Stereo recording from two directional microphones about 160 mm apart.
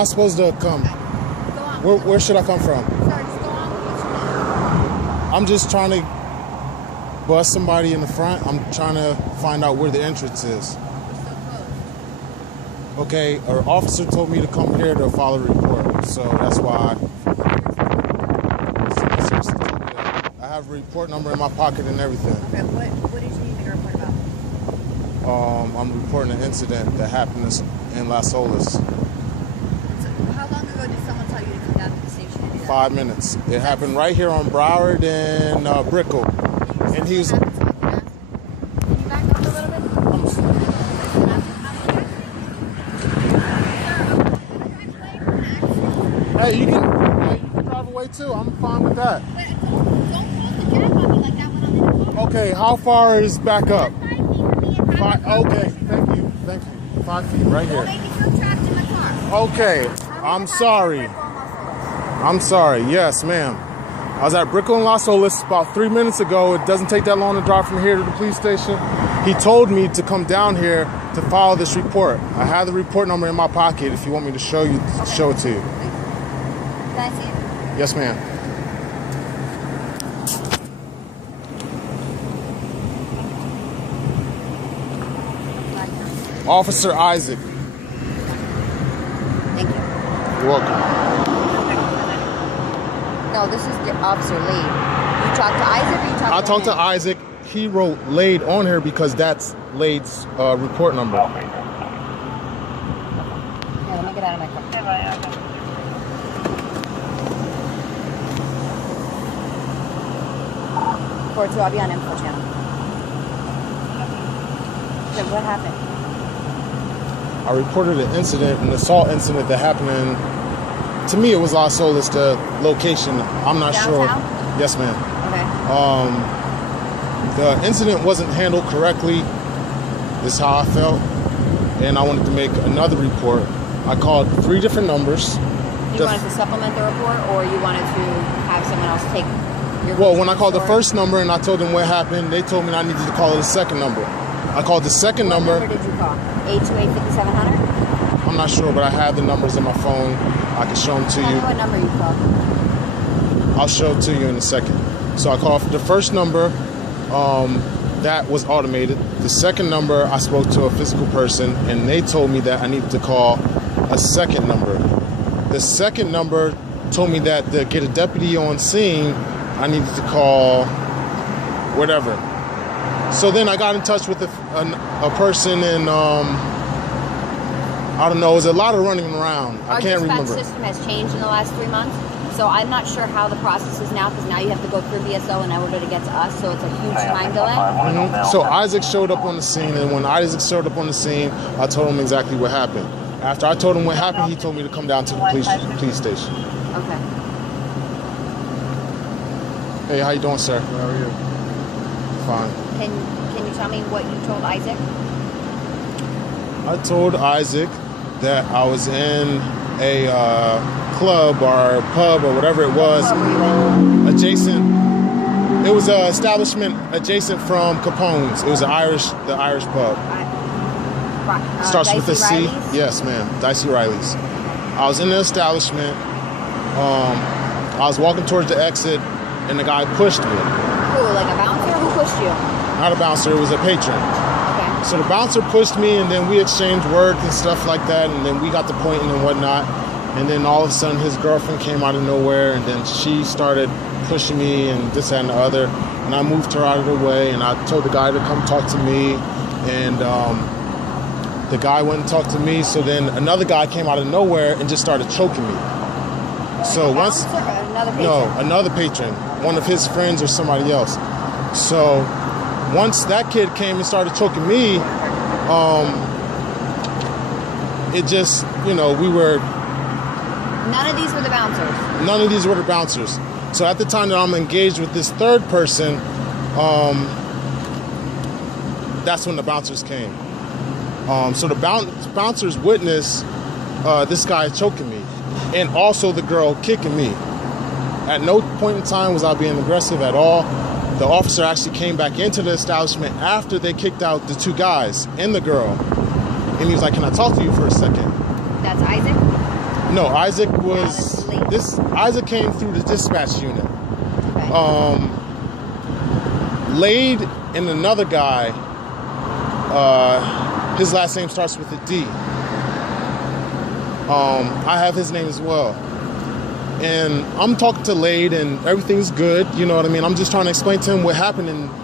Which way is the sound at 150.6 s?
45° right (ahead or behind).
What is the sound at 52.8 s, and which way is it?
Speech, 55° right (ahead or behind).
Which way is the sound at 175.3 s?
55° right (ahead or behind).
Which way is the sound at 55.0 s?
55° right (ahead or behind).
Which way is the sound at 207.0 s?
50° right (ahead or behind).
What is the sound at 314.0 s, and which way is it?
Speech, 55° right (ahead or behind).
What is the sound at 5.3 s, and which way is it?
Speech, 65° right (ahead or behind).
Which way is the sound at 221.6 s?
55° right (ahead or behind).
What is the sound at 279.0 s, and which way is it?
Speech, 50° right (ahead or behind).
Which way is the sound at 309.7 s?
65° right (ahead or behind).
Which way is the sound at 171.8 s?
45° right (ahead or behind).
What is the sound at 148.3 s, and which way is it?
Speech, 50° right (ahead or behind).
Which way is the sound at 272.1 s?
55° right (ahead or behind).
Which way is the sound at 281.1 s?
55° right (ahead or behind).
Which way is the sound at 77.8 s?
60° right (ahead or behind).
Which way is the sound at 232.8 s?
50° right (ahead or behind).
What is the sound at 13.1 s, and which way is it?
Speech, 65° right (ahead or behind).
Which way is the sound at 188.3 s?
40° right (ahead or behind).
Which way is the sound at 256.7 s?
55° right (ahead or behind).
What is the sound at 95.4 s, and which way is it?
Speech, 30° right (ahead or behind).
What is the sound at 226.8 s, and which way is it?
Speech, 55° right (ahead or behind).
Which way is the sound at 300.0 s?
45° right (ahead or behind).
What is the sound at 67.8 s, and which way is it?
Speech, 35° right (ahead or behind).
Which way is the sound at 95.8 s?
10° right (ahead or behind).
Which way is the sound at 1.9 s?
70° right (ahead or behind).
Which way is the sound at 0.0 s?
75° right (ahead or behind).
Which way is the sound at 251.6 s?
50° right (ahead or behind).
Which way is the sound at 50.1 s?
55° right (ahead or behind).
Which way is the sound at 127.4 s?
50° right (ahead or behind).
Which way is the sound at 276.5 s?
55° right (ahead or behind).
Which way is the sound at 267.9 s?
50° right (ahead or behind).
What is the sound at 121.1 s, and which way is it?
Speech, 45° right (ahead or behind).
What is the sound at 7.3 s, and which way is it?
Speech, 65° right (ahead or behind).